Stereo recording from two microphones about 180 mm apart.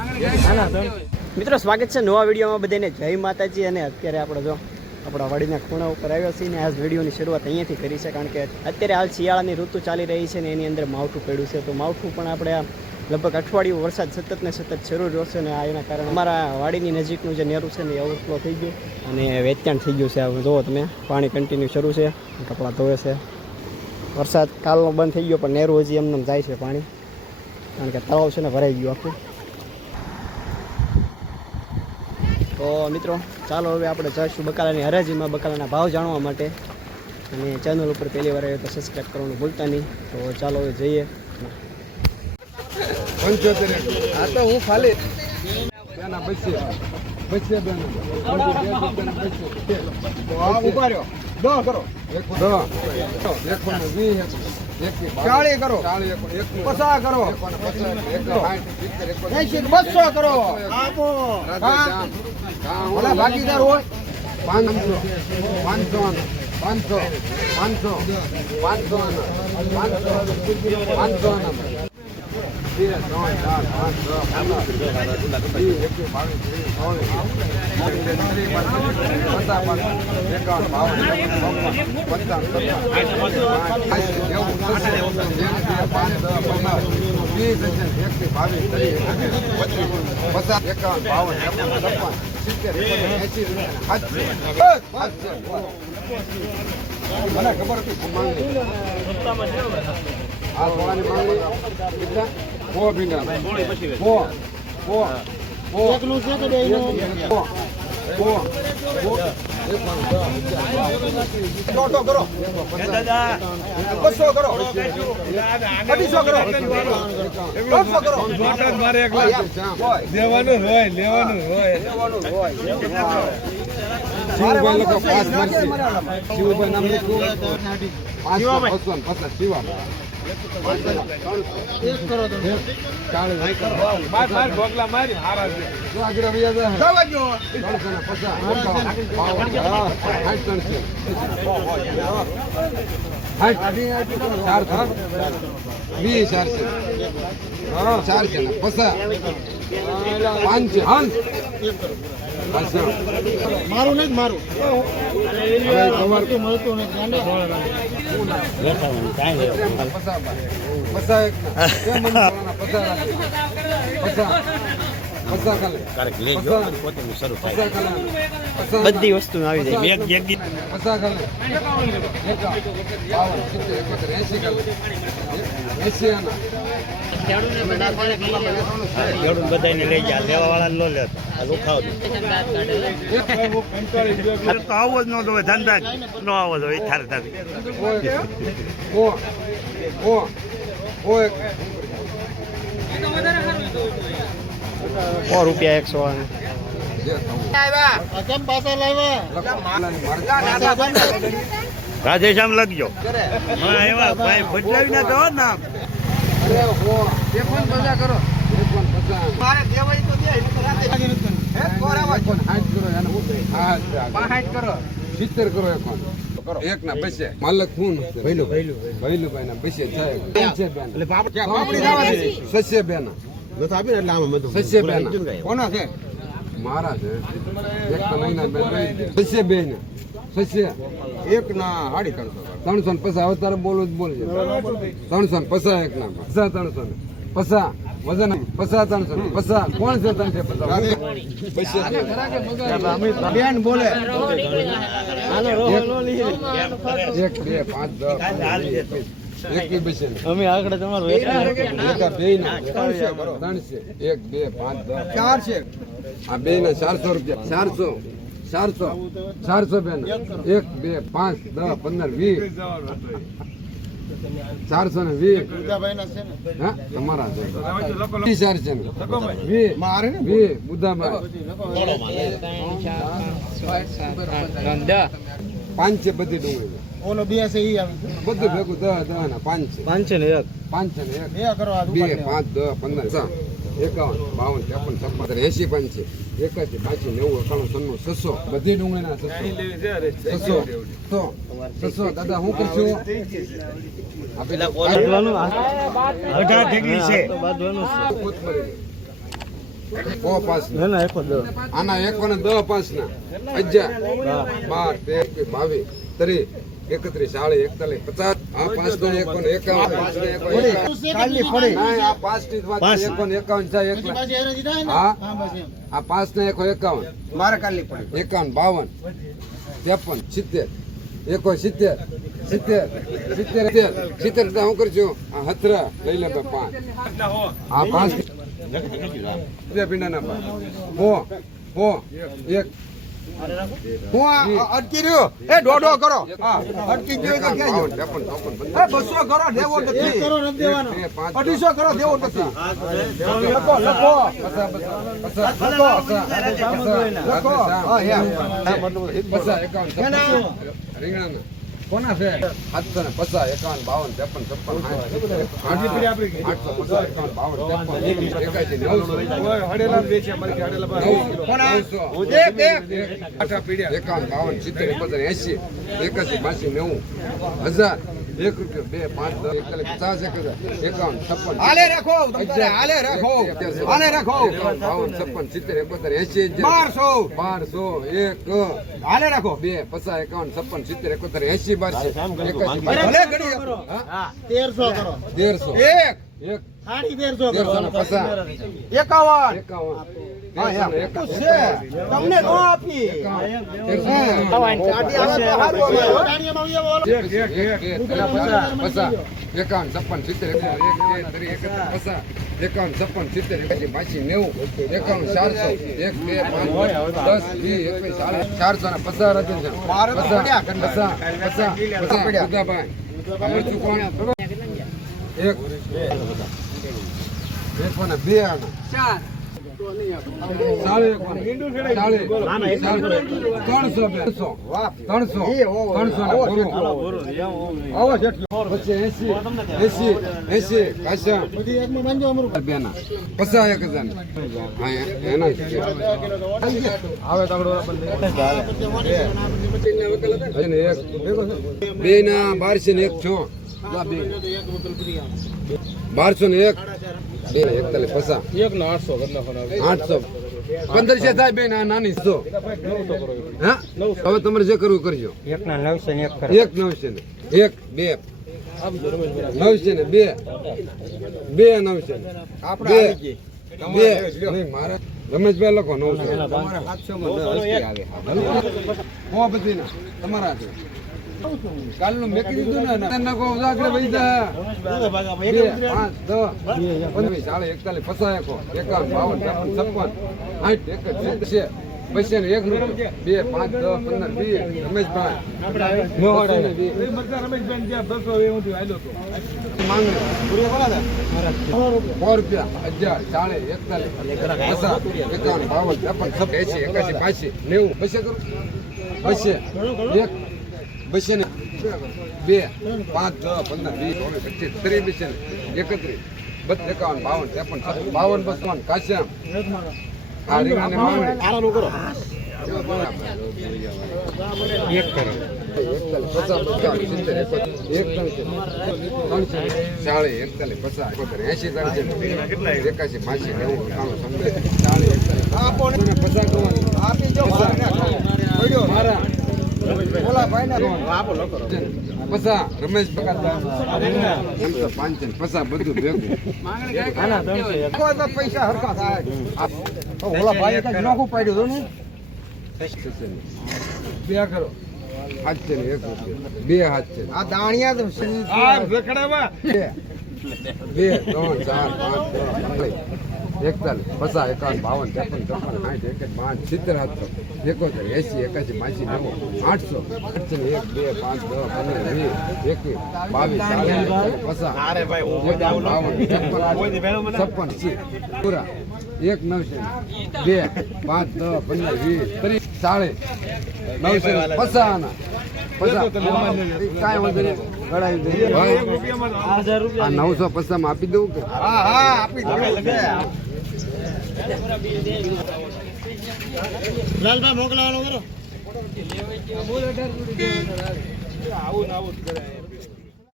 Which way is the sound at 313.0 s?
15° right (ahead or behind).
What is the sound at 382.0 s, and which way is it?
Speech, 25° left (ahead or behind).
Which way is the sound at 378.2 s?
35° right (ahead or behind).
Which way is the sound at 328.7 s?
50° left (ahead or behind).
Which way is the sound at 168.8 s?
5° left (ahead or behind).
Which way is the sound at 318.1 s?
40° right (ahead or behind).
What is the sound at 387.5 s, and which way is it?
A man's voice, 35° right (ahead or behind).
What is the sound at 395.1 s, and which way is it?
A man's voice, 15° right (ahead or behind).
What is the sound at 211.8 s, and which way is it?
Speech, 25° right (ahead or behind).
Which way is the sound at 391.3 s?
50° right (ahead or behind).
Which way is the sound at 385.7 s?
55° right (ahead or behind).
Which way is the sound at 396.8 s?
5° right (ahead or behind).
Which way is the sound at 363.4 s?
70° left (ahead or behind).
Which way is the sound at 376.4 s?
35° right (ahead or behind).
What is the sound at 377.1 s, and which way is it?
A man's voice, 10° right (ahead or behind).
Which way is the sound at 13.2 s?
Centre (ahead or behind).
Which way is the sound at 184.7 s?
25° left (ahead or behind).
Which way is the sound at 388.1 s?
20° right (ahead or behind).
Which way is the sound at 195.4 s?
Centre (ahead or behind).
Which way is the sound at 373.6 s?
10° right (ahead or behind).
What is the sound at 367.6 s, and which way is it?
A man's voice, 5° right (ahead or behind).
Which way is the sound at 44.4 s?
50° left (ahead or behind).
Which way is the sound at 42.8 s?
40° left (ahead or behind).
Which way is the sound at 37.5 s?
Centre (ahead or behind).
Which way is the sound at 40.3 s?
Centre (ahead or behind).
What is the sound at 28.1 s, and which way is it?
Speech, 25° left (ahead or behind).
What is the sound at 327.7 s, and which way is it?
Speech, 35° right (ahead or behind).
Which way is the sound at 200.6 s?
10° left (ahead or behind).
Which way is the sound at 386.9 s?
5° right (ahead or behind).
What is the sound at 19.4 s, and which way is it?
Speech, 5° left (ahead or behind).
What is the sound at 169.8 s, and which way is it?
Speech, 35° left (ahead or behind).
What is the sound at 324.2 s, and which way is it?
Speech, 25° right (ahead or behind).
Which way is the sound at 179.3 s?
35° left (ahead or behind).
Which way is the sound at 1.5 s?
Centre (ahead or behind).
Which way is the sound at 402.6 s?
55° right (ahead or behind).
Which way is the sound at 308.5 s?
55° right (ahead or behind).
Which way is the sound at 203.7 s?
15° left (ahead or behind).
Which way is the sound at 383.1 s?
55° right (ahead or behind).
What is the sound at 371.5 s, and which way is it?
Speech, 50° right (ahead or behind).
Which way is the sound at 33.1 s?
Centre (ahead or behind).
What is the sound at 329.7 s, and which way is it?
Speech, 5° left (ahead or behind).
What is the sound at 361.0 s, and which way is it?
A man's voice, 70° right (ahead or behind).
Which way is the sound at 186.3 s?
Centre (ahead or behind).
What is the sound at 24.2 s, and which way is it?
Speech, 10° left (ahead or behind).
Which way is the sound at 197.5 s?
5° right (ahead or behind).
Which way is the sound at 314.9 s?
15° right (ahead or behind).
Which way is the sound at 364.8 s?
Centre (ahead or behind).